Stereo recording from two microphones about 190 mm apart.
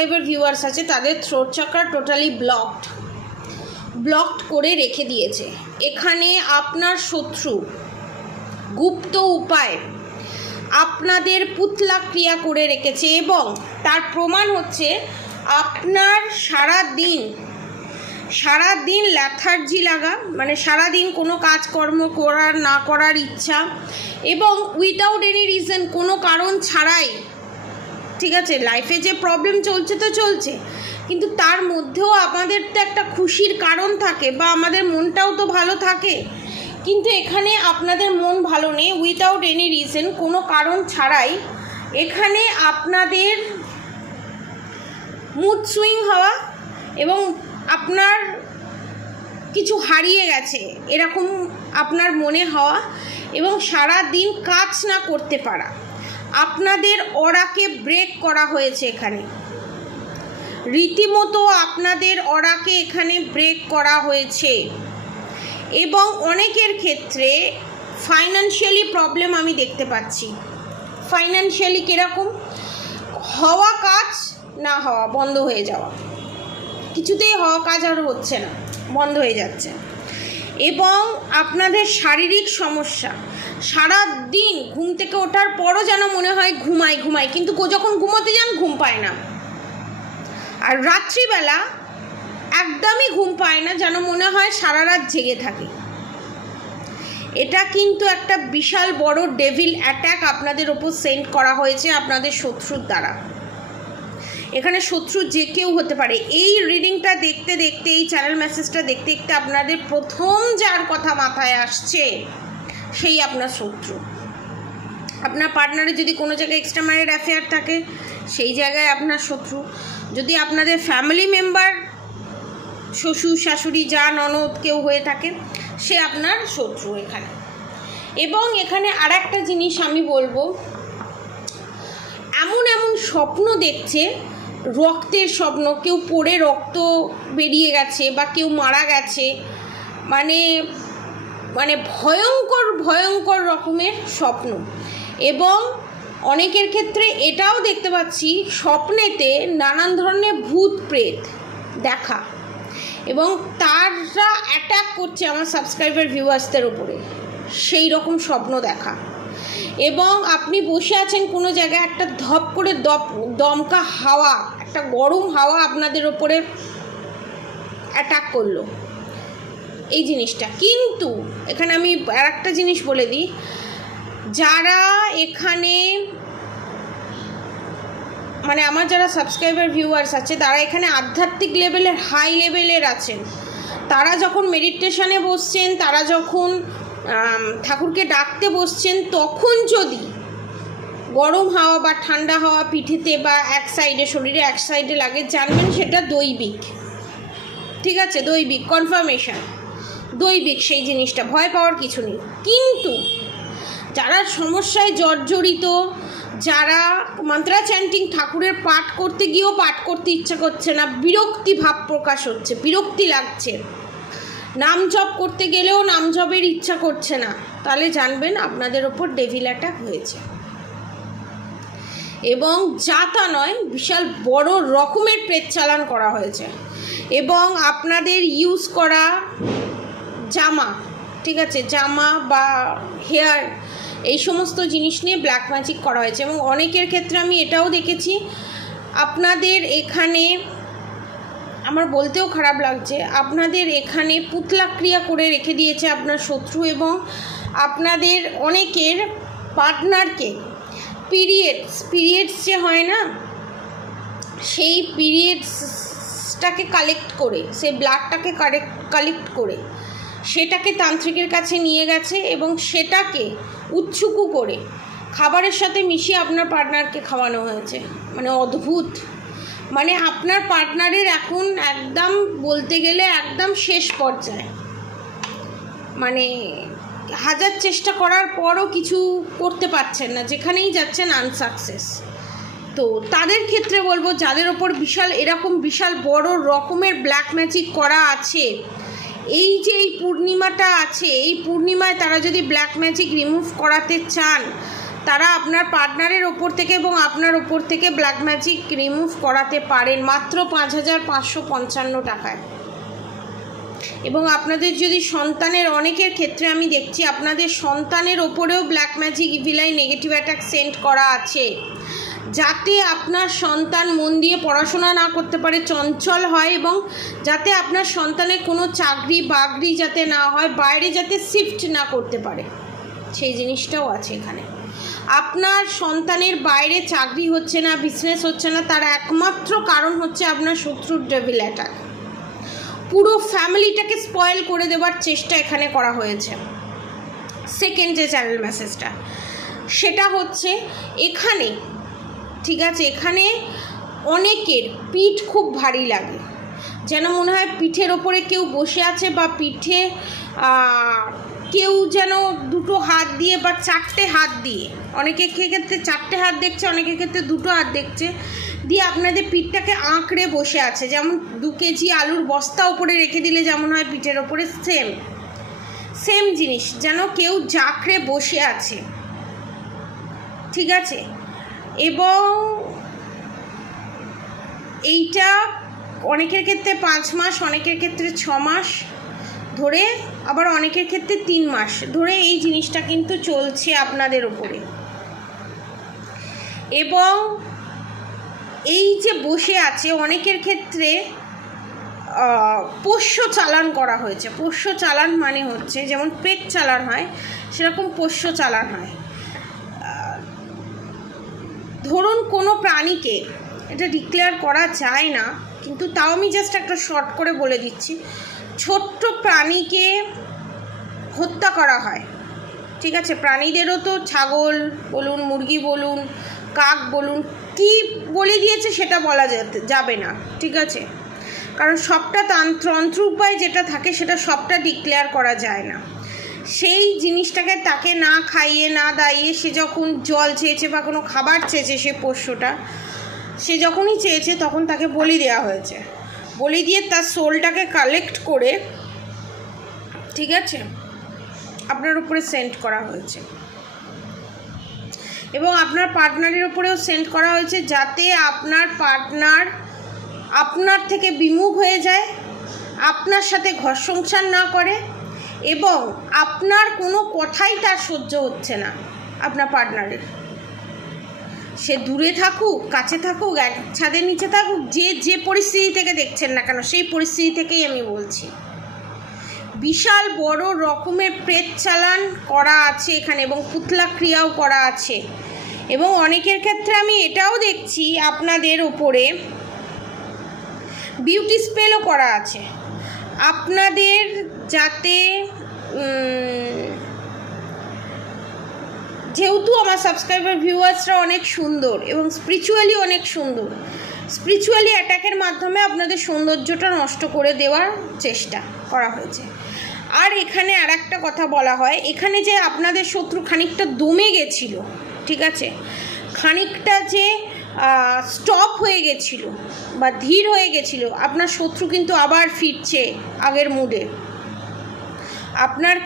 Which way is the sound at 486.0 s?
15° left (ahead or behind).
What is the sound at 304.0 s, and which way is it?
A woman's voice, 15° left (ahead or behind).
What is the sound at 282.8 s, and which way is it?
A woman's voice, 15° left (ahead or behind).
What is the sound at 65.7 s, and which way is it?
A woman's voice, 15° left (ahead or behind).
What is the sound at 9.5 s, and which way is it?
A woman's voice, 20° left (ahead or behind).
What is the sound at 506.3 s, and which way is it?
A woman's voice, 15° left (ahead or behind).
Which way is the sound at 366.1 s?
15° left (ahead or behind).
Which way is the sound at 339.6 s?
15° left (ahead or behind).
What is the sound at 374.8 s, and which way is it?
Speech, 15° left (ahead or behind).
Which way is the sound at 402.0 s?
15° left (ahead or behind).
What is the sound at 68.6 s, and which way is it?
A woman's voice, 20° left (ahead or behind).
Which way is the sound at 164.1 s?
25° left (ahead or behind).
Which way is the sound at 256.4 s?
20° left (ahead or behind).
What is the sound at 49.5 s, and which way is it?
A woman's voice, 20° left (ahead or behind).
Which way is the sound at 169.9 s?
20° left (ahead or behind).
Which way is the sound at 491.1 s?
15° left (ahead or behind).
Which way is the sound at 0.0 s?
20° left (ahead or behind).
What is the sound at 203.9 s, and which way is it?
A woman's voice, 20° left (ahead or behind).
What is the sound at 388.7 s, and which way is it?
A woman's voice, 15° left (ahead or behind).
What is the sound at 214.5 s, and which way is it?
A woman's voice, 20° left (ahead or behind).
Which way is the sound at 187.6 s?
20° left (ahead or behind).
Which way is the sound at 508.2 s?
15° left (ahead or behind).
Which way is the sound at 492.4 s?
15° left (ahead or behind).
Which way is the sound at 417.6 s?
15° left (ahead or behind).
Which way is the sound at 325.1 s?
20° left (ahead or behind).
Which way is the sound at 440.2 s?
10° left (ahead or behind).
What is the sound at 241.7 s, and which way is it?
A woman's voice, 25° left (ahead or behind).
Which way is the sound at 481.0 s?
10° left (ahead or behind).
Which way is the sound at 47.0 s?
20° left (ahead or behind).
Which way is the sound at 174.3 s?
20° left (ahead or behind).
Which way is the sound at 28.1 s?
15° left (ahead or behind).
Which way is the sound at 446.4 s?
15° left (ahead or behind).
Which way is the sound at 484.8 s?
10° left (ahead or behind).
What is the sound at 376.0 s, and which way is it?
A woman's voice, 15° left (ahead or behind).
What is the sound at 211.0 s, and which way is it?
A woman's voice, 25° left (ahead or behind).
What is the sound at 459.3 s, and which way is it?
A woman's voice, 15° left (ahead or behind).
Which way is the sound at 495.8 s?
15° left (ahead or behind).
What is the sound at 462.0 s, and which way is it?
A woman's voice, 10° left (ahead or behind).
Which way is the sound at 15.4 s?
15° left (ahead or behind).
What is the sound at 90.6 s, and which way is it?
A woman's voice, 15° left (ahead or behind).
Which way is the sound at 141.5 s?
20° left (ahead or behind).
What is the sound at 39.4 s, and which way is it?
A woman's voice, 45° left (ahead or behind).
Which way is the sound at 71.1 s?
15° left (ahead or behind).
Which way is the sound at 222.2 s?
20° left (ahead or behind).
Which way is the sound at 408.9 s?
10° left (ahead or behind).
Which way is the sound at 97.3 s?
15° left (ahead or behind).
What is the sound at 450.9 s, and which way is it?
A woman's voice, 15° left (ahead or behind).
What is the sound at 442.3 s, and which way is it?
Speech, 15° left (ahead or behind).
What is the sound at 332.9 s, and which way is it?
A woman's voice, 20° left (ahead or behind).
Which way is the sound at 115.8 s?
20° left (ahead or behind).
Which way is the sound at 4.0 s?
25° left (ahead or behind).